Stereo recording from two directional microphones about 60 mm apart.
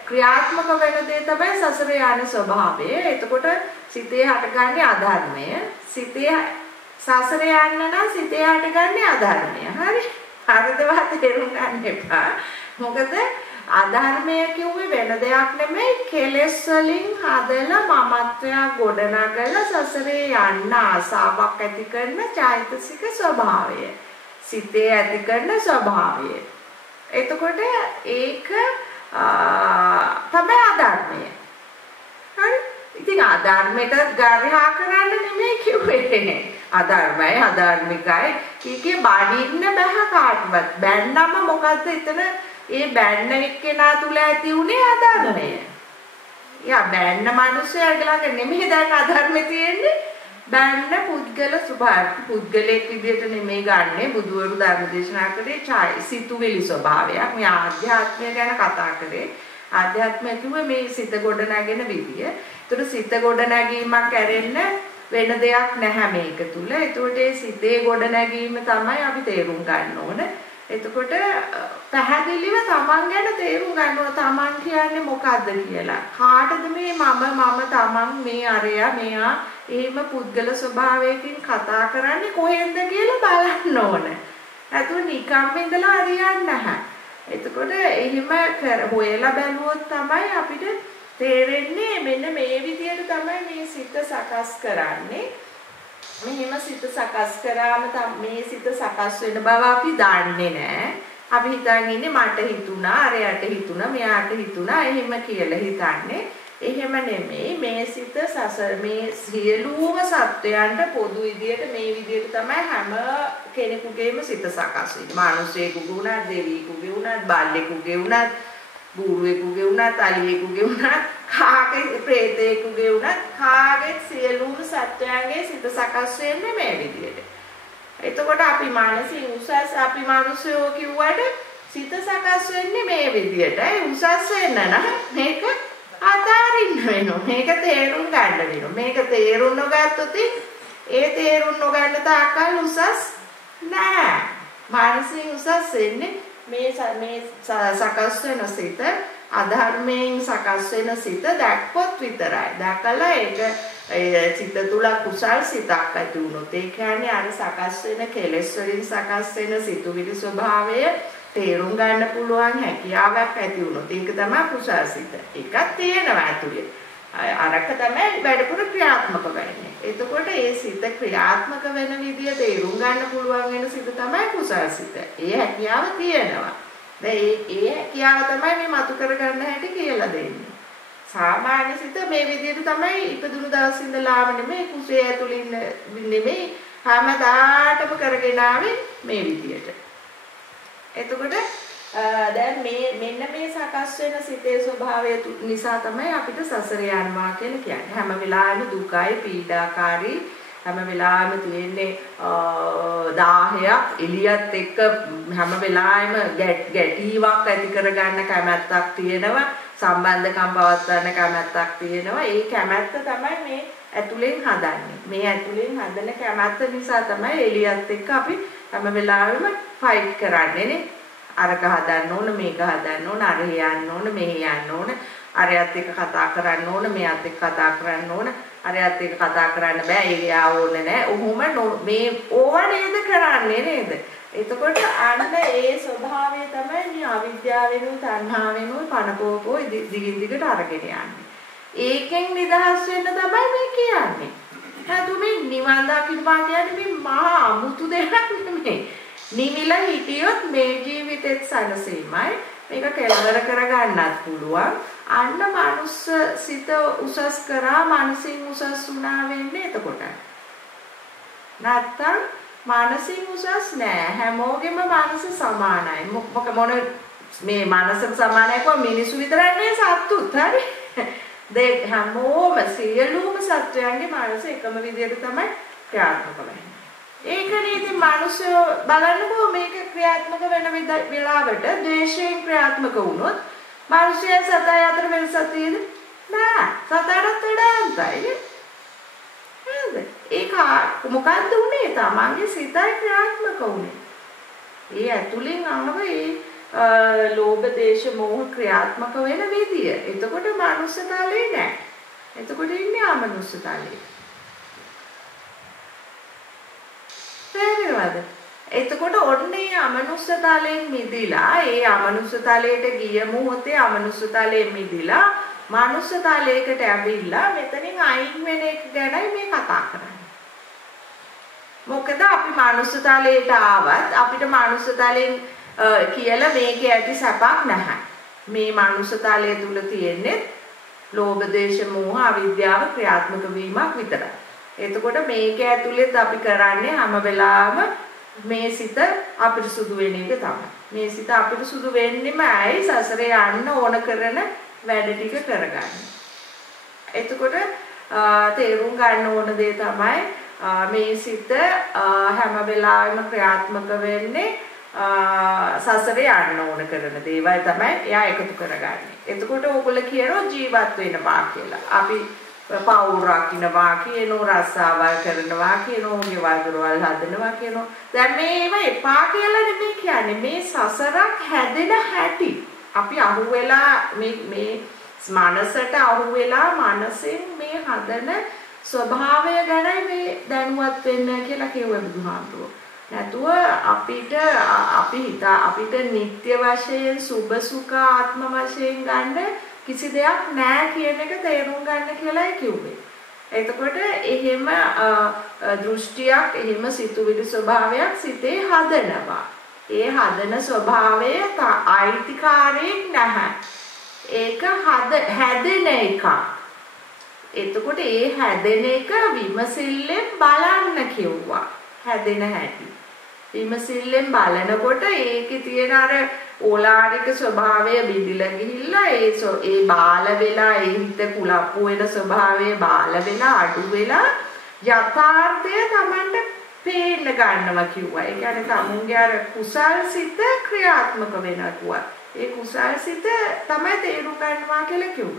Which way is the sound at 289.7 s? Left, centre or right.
Centre.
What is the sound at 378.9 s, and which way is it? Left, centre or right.
A woman's voice, left.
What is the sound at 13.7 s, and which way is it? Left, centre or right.
A woman's voice, left.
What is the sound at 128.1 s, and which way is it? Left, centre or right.
A woman's voice, left.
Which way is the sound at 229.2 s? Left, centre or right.
Centre.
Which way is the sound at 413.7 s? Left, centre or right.
Left.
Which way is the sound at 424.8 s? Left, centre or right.
Left.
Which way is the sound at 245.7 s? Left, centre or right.
Centre.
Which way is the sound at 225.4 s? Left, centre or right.
Left.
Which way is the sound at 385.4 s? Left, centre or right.
Left.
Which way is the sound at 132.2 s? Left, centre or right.
Left.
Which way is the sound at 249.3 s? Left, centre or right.
Centre.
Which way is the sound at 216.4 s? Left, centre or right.
Left.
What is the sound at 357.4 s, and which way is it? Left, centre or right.
Speech, left.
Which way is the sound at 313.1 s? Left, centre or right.
Left.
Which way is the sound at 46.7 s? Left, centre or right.
Left.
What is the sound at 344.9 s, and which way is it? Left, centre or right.
Speech, centre.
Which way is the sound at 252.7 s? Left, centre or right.
Centre.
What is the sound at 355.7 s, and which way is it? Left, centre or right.
Speech, left.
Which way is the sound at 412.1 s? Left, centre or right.
Left.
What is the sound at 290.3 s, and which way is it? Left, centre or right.
A woman's voice, left.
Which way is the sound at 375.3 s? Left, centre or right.
Left.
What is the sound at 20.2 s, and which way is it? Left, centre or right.
A woman's voice, left.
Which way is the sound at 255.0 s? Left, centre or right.
Centre.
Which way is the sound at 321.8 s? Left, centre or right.
Left.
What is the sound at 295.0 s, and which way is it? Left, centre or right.
A woman's voice, centre.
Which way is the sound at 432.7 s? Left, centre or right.
Left.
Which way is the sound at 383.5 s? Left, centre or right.
Left.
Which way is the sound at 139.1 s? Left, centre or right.
Centre.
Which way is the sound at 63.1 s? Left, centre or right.
Left.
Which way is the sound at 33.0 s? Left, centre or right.
Left.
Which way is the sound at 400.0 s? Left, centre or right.
Left.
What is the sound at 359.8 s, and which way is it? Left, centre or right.
Speech, left.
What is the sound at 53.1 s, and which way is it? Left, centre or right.
A woman's voice, centre.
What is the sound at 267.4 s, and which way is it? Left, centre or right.
Speech, centre.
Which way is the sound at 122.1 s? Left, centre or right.
Centre.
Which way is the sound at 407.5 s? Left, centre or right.
Centre.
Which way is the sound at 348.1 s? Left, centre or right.
Centre.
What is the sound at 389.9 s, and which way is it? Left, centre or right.
A woman's voice, left.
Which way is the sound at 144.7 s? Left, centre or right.
Centre.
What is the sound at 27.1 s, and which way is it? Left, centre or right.
A woman's voice, centre.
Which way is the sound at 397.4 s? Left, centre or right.
Left.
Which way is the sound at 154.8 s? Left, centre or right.
Centre.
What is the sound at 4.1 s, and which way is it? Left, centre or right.
A woman's voice, left.